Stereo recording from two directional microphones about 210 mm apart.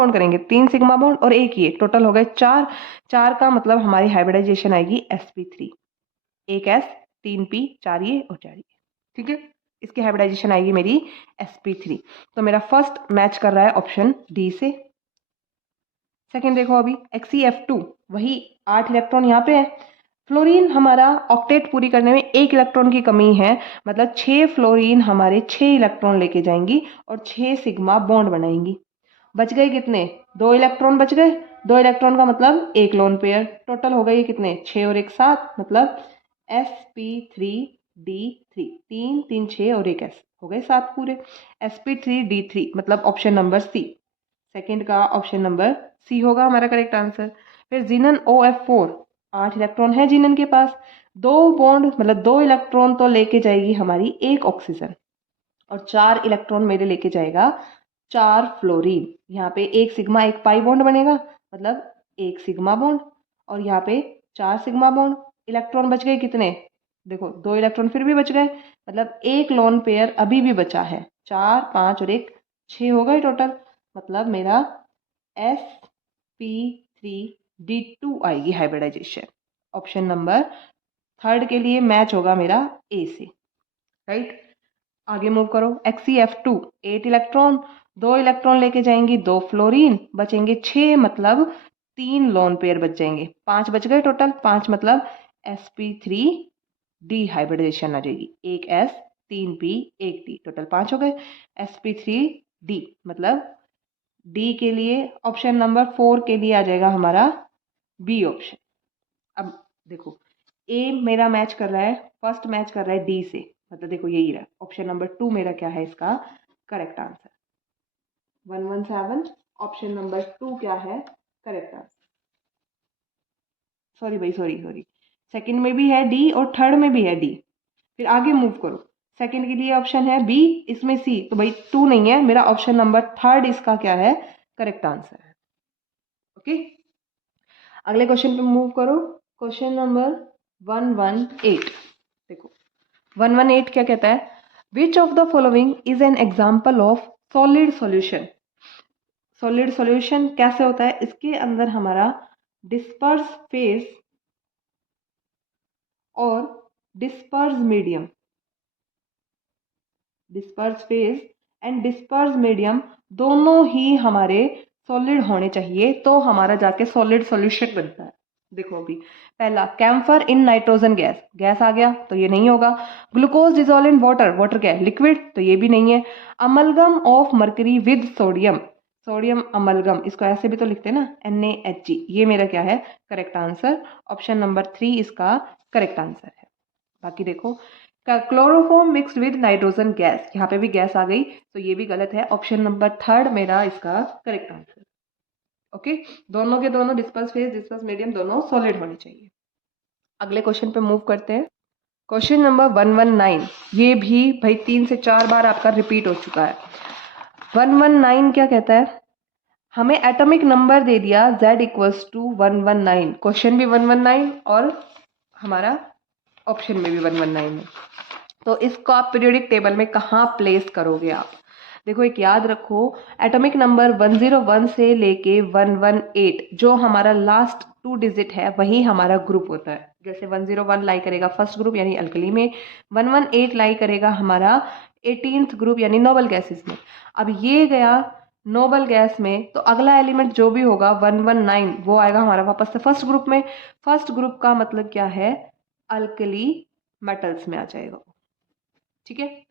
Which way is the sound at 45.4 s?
35° right (ahead or behind).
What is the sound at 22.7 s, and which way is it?
A woman's voice, 45° right (ahead or behind).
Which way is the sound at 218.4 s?
50° right (ahead or behind).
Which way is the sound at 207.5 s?
50° right (ahead or behind).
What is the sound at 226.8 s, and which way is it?
A woman's voice, 50° right (ahead or behind).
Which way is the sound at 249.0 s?
50° right (ahead or behind).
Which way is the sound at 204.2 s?
55° right (ahead or behind).